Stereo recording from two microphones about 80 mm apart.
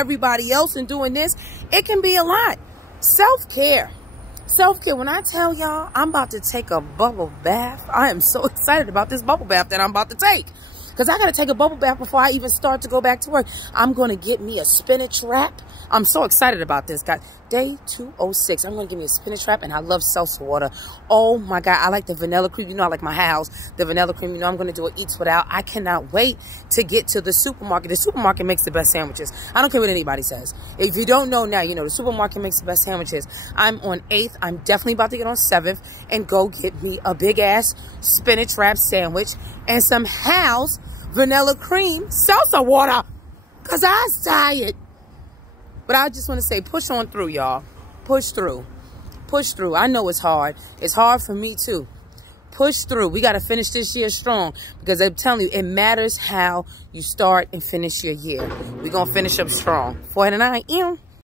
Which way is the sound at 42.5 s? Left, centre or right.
Right.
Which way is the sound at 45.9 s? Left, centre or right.
Right.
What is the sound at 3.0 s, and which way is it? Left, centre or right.
A woman's voice, right.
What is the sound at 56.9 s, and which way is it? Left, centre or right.
Speech, right.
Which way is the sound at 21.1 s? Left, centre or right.
Right.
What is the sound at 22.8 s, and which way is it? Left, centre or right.
A woman's voice, right.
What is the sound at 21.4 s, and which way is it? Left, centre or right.
A woman's voice, right.